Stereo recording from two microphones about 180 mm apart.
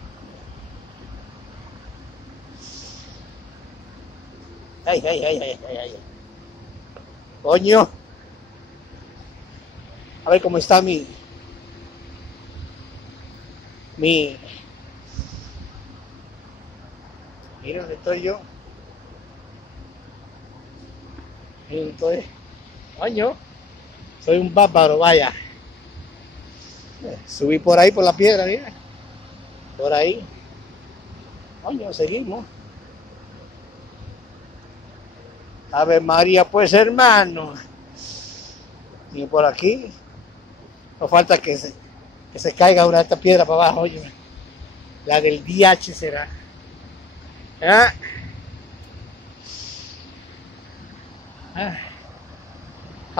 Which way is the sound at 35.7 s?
30° left (ahead or behind).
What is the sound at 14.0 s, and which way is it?
A man's voice, 35° left (ahead or behind).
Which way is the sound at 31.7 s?
30° left (ahead or behind).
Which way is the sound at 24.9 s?
25° left (ahead or behind).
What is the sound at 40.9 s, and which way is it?
Speech, 45° left (ahead or behind).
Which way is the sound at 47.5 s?
20° left (ahead or behind).